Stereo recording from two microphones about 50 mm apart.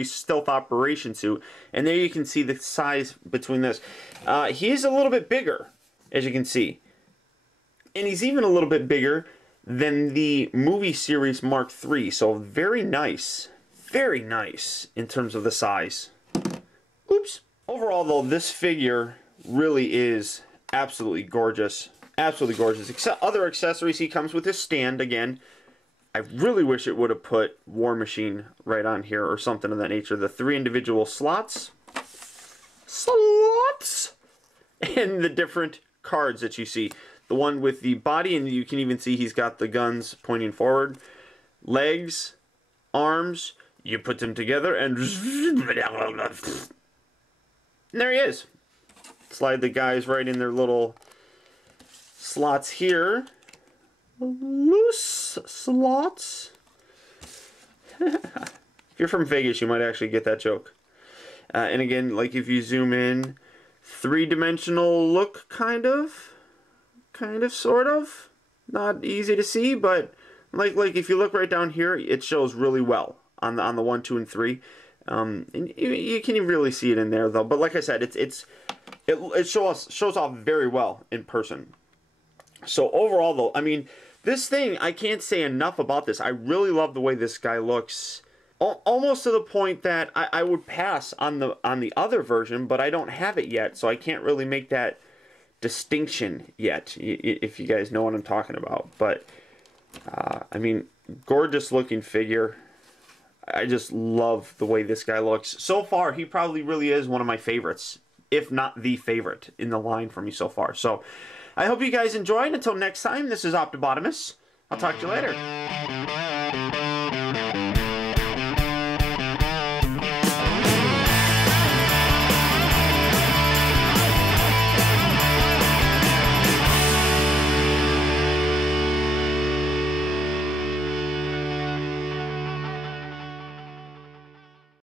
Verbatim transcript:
stealth operation suit, and there you can see the size between this. Uh, he's a little bit bigger, as you can see, and he's even a little bit bigger than the movie series Mark three, so very nice, very nice in terms of the size. Oops. Overall though, this figure really is absolutely gorgeous, absolutely gorgeous. Except other accessories, he comes with his stand again. I really wish it would have put War Machine right on here or something of that nature. The three individual slots. Slots! And the different cards that you see. The one with the body, and you can even see he's got the guns pointing forward. Legs, arms, you put them together, and there he is. Slide the guys right in their little slots here. Loose slots. If you're from Vegas, you might actually get that joke. Uh, and again, like if you zoom in, three-dimensional look, kind of, kind of, sort of. Not easy to see, but like like if you look right down here, it shows really well on the on the one, two, and three. Um, and you, you can really see it in there though. But like I said, it's it's it it shows shows off very well in person. So overall though, I mean, this thing, I can't say enough about this. I really love the way this guy looks. Almost to the point that I, I would pass on the on the other version, but I don't have it yet, so I can't really make that distinction yet, if you guys know what I'm talking about. But, uh, I mean, gorgeous looking figure. I just love the way this guy looks. So far, he probably really is one of my favorites, if not the favorite in the line for me so far. So, I hope you guys enjoyed. Until next time, this is Optibotimus. I'll talk to you later.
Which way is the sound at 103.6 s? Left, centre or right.
Centre.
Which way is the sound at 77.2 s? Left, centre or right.
Centre.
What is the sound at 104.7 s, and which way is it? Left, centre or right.
Speech, centre.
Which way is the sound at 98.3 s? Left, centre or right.
Centre.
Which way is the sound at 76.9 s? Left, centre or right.
Centre.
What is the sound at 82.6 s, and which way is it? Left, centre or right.
Speech, centre.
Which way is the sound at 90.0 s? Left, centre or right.
Centre.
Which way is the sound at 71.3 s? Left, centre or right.
Left.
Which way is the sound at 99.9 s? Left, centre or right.
Centre.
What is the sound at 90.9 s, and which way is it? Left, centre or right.
Speech, centre.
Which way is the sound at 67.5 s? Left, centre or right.
Centre.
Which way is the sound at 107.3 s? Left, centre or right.
Centre.